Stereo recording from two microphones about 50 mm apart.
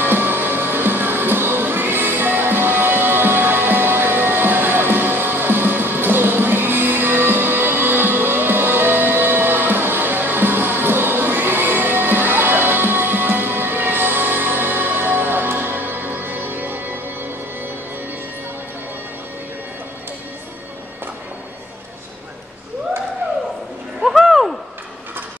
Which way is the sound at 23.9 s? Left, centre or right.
Centre.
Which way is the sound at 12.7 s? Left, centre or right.
Right.